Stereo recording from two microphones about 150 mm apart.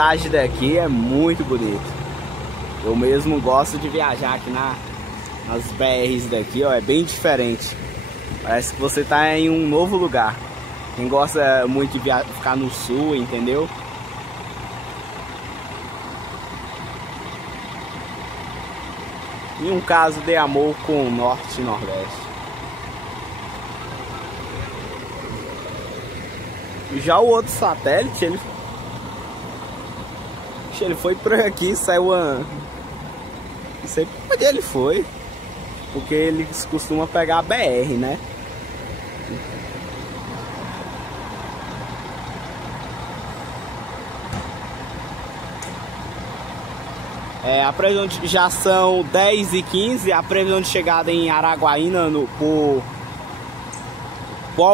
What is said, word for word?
A cidade daqui é muito bonita. Eu mesmo gosto de viajar aqui na, nas B Rs daqui, ó, é bem diferente. Parece que você tá em um novo lugar. Quem gosta muito de via ficar no sul, entendeu? E um caso de amor com o norte e nordeste. Já o outro satélite, ele, ele foi por aqui, saiu uma... Não sei onde ele foi, porque eles costumam pegar a B R, né? É, a previsão de, já são dez e quinze, a previsão de chegada em Araguaína no, por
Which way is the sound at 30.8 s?
35° right (ahead or behind).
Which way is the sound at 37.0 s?
10° right (ahead or behind).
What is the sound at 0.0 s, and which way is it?
Speech, 5° right (ahead or behind).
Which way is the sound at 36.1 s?
15° right (ahead or behind).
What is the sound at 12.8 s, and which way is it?
Speech, 40° right (ahead or behind).